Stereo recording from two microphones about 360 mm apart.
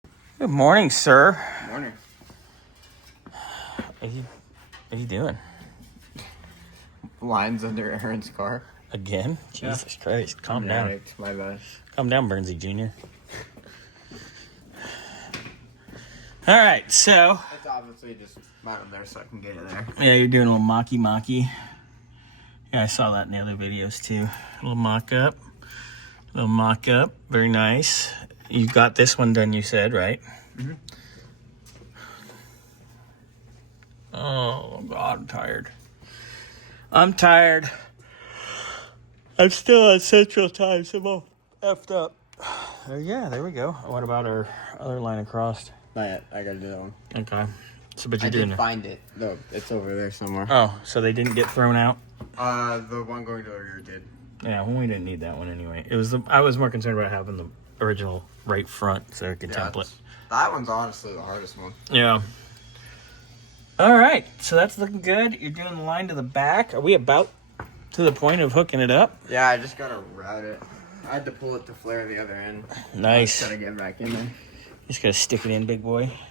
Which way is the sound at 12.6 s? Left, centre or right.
Right.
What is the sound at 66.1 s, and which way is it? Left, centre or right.
Speech, centre.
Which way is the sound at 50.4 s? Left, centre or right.
Centre.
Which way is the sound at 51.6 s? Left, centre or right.
Right.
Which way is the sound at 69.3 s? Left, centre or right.
Centre.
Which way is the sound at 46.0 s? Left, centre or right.
Centre.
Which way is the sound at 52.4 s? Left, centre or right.
Centre.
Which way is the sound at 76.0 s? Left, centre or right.
Centre.